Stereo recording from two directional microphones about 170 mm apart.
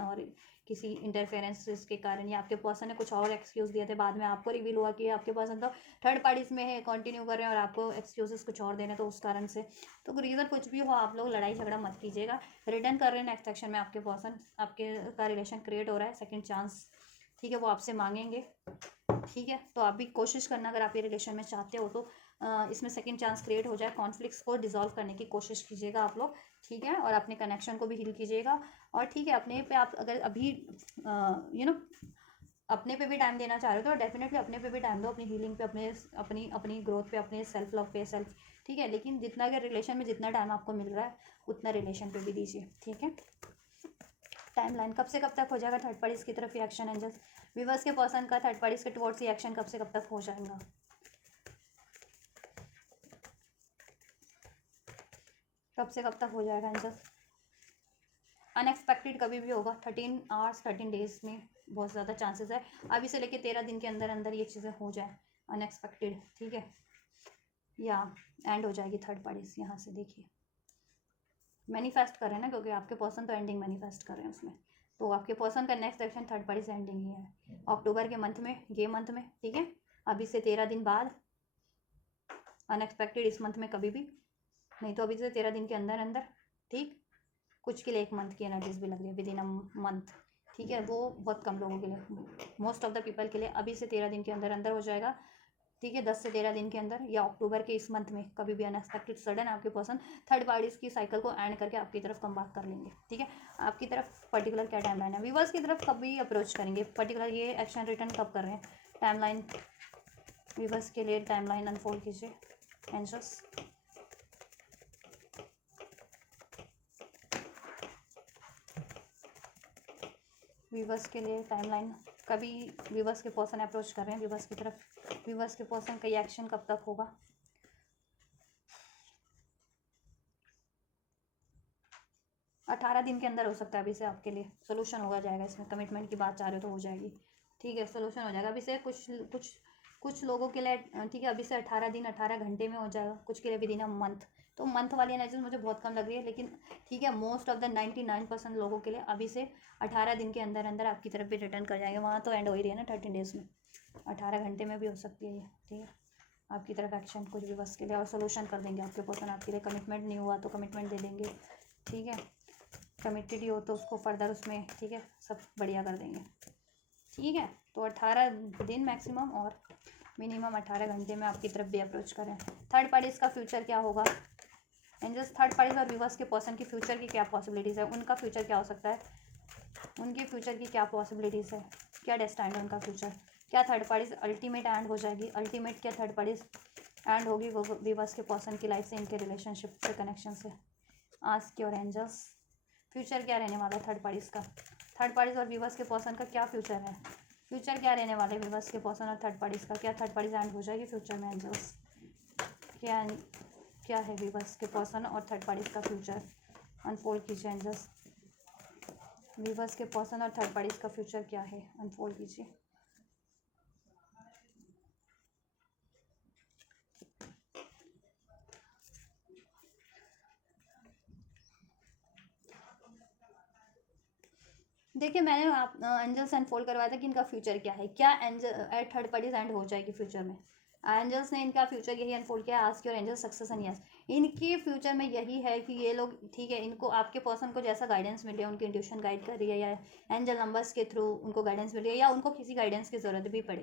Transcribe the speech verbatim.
और किसी इंटरफेरेंसेस के कारण, या आपके पर्सन ने कुछ और एक्सक्यूज़ दिए थे, बाद में आपको रिवील हुआ कि आपके पर्सन तो थर्ड पार्टीज में है, कंटिन्यू कर रहे हैं और आपको एक्सक्यूजेस कुछ और देने, तो उस कारण से तो रीज़न कुछ भी हो, आप लोग लड़ाई झगड़ा मत कीजिएगा। रिटर्न कर रहे हैं नेक्स्ट सेक्शन में आपके पर्सन, आपके का रिलेशन क्रिएट हो रहा है, सेकेंड चांस, ठीक है, वो आपसे मांगेंगे, ठीक है। तो आप भी कोशिश करना, अगर आप ये रिलेशन में चाहते हो तो इसमें सेकंड चांस क्रिएट हो जाए, कॉन्फ्लिक्ट्स को डिसॉल्व करने की कोशिश कीजिएगा आप लोग, ठीक है, और अपने कनेक्शन को भी हील कीजिएगा। और ठीक है, अपने पे आप अगर अभी यू नो अपने पे भी टाइम देना चाह रहे हो तो डेफिनेटली अपने पे भी टाइम दो, अपनी हीलिंग पे, अपने अपनी अपनी ग्रोथ पे, अपने सेल्फ लव पे, सेल्फ, ठीक है। लेकिन जितना अगर रिलेशन में जितना टाइम आपको मिल रहा है उतना रिलेशन पे भी दीजिए, ठीक है। टाइमलाइन कब से कब तक हो जाएगा थर्ड पार्टीज की तरफ रिएक्शन एंजल्स, व्यूअर्स के पर्सन का थर्ड पार्टीज के टुवर्ड्स रिएक्शन कब से कब तक हो जाएगा। कब से कब तक हो जाएगा एंजल्स, अनएक्सपेक्टेड कभी भी होगा, थर्टीन आवर्स थर्टीन डेज में बहुत ज़्यादा चांसेस है, अभी से लेके तेरह दिन के अंदर अंदर ये चीज़ें हो जाए अनएक्सपेक्टेड, ठीक है, या एंड हो जाएगी थर्ड पार्टीज। यहाँ से देखिए मैनिफेस्ट कर रहे हैं ना, क्योंकि आपके पर्सन तो एंडिंग मैनिफेस्ट कर रहे हैं उसमें, तो आपके पर्सन का नेक्स्ट एक्शन थर्ड पार्टी से एंडिंग ही है अक्टूबर के मंथ में, ये मंथ में, ठीक है, अभी से तेरह दिन बाद, अनएक्सपेक्टेड इस मंथ में कभी भी नहीं, तो अभी से तेरह दिन के अंदर अंदर, ठीक, कुछ के लिए एक मंथ की एनर्जीज भी लग रही है, विद इन अ मंथ, ठीक है, वो बहुत कम लोगों के लिए, मोस्ट ऑफ द पीपल के लिए अभी से तेरह दिन के अंदर अंदर हो जाएगा, ठीक है, दस से तेरह दिन के अंदर, या अक्टूबर के इस मंथ में कभी भी अनएक्सपेक्टेड सडन आपके पर्सन थर्ड पार्टीज की साइकिल को एंड करके आपकी तरफ कम बैक कर लेंगे, ठीक है। आपकी तरफ पर्टिकुलर क्या टाइमलाइन है, व्यूअर्स की तरफ कभी अप्रोच करेंगे, पर्टिकुलर ये एक्शन रिटर्न कब कर रहे हैं, टाइमलाइन व्यूअर्स के लिए टाइमलाइन अनफोल्ड कीजिए एंजल्स। व्यूअर्स के लिए टाइमलाइन, कभी व्यूअर्स के पर्सन अप्रोच कर रहे हैं व्यूअर्स की तरफ, व्यूअर्स के पर्सन का एक्शन कब तक होगा, अठारह दिन के अंदर हो सकता है, अभी से आपके लिए सोल्यूशन होगा जाएगा, इसमें कमिटमेंट की बात चाह रहे हो तो हो जाएगी, ठीक है, सोल्यूशन हो जाएगा अभी से, कुछ कुछ कुछ लोगों के लिए, ठीक है, अभी से अठारह दिन अठारह घंटे में हो जाएगा, कुछ के लिए विद इन अ मंथ, तो मंथ वाली एनर्जी मुझे बहुत कम लग रही है, लेकिन ठीक है, most of the ninety nine percent लोगों के लिए अभी से अठारह दिन के अंदर अंदर आपकी तरफ भी रिटर्न कर जाएंगे, वहाँ तो एंड हो ही रही है ना थर्टीन डेज में, अठारह घंटे में भी हो सकती है ये, ठीक है, आपकी तरफ एक्शन कुछ भी बस के लिए, और सोल्यूशन कर देंगे आपके पर्सन आपके लिए, कमिटमेंट नहीं हुआ तो कमिटमेंट दे देंगे, ठीक है, कमिटेड ही हो तो उसको फर्दर उसमें, ठीक है, सब बढ़िया कर देंगे, ठीक है। तो अठारह दिन मैक्सिमम और मिनिमम अठारह घंटे में आपकी तरफ भी अप्रोच करें। थर्ड पार्टीज का फ्यूचर क्या होगा एंजल्स, थर्ड पार्टीज और व्यूअर्स के पर्सन की फ्यूचर की क्या पॉसिबिलिटीज़ है, उनका फ्यूचर क्या हो सकता है, उनके फ्यूचर की क्या पॉसिबिलिटीज़ है, क्या डेस्टाइंड है उनका फ्यूचर, क्या थर्ड पार्टीज अल्टीमेट एंड हो जाएगी, अल्टीमेट क्या थर्ड पार्टीज एंड होगी वो व्यूअर्स के पर्सन की लाइफ से, इनके रिलेशनशिप से, कनेक्शन से। आस्क योर एंजल्स फ्यूचर क्या रहने वाला है थर्ड पार्टीज का, थर्ड पार्टीज और व्यूअर्स के पर्सन का क्या फ्यूचर है, फ्यूचर क्या रहने वाले व्यूअर्स के पर्सन और थर्ड पार्टीज का, क्या थर्ड पार्टीज एंड हो जाएगी फ्यूचर में एंजल्स, क्या क्या है व्यूअर्स के पर्सन और थर्ड पार्टीज का फ्यूचर, अनफोल्ड कीजिए एंजल्स। व्यूअर्स के पर्सन और थर्ड पार्टीज का फ्यूचर क्या है, अनफोल्ड कीजिए। देखिए मैंने आप एंजल्स अनफोल्ड करवाया था कि इनका फ्यूचर क्या है, क्या angel eight third parties and हो जाएगी फ्यूचर में, एंजल्स ने इनका फ्यूचर यही अनफोल्ड किया, ask your angels success and yes. इनके फ्यूचर में यही है कि ये लोग, ठीक है, इनको आपके पर्सन को जैसा गाइडेंस मिले, उनकी इंट्यूशन गाइड कर रही है, या एंजल नंबर्स के थ्रू उनको गाइडेंस मिल रही है, या उनको किसी गाइडेंस की ज़रूरत भी पड़े,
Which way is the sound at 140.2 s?
35° left (ahead or behind).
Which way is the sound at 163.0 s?
35° left (ahead or behind).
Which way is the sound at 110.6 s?
30° left (ahead or behind).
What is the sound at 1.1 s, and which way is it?
Speech, 35° left (ahead or behind).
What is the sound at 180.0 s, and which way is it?
Speech, 25° left (ahead or behind).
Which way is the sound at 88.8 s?
45° left (ahead or behind).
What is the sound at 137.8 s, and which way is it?
A woman's voice, 35° left (ahead or behind).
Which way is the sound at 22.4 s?
50° left (ahead or behind).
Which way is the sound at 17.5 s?
40° left (ahead or behind).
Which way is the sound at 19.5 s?
45° left (ahead or behind).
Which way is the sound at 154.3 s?
45° left (ahead or behind).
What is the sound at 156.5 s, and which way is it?
Speech, 40° left (ahead or behind).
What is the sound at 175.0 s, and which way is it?
Speech, 25° left (ahead or behind).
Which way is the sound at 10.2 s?
45° left (ahead or behind).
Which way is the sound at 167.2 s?
45° left (ahead or behind).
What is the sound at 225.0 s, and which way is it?
A woman's voice, 40° left (ahead or behind).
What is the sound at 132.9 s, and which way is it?
A woman's voice, 35° left (ahead or behind).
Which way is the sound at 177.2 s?
25° left (ahead or behind).